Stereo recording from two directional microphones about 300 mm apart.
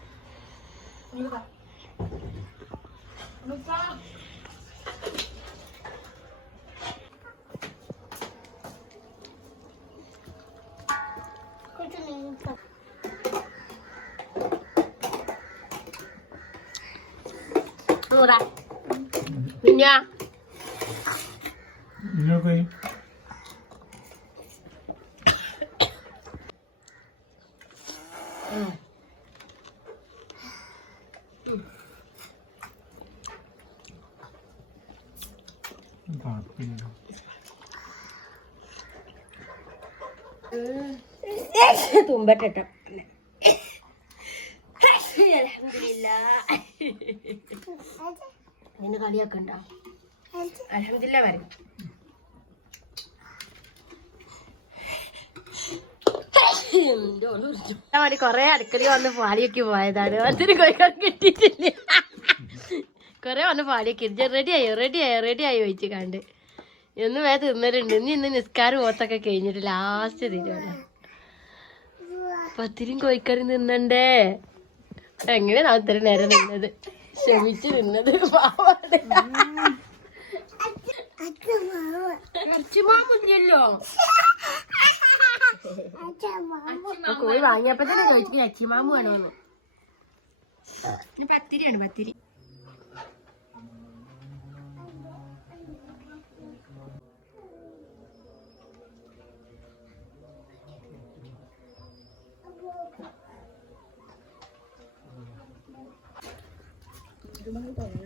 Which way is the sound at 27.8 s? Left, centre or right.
Centre.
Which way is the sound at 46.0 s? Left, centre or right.
Left.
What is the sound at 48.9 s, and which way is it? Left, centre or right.
Speech, left.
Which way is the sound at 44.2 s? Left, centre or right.
Left.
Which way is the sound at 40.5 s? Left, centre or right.
Centre.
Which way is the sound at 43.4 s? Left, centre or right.
Left.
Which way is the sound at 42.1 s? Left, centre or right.
Left.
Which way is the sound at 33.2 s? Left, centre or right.
Centre.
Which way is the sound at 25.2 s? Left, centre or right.
Left.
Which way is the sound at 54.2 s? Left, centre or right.
Left.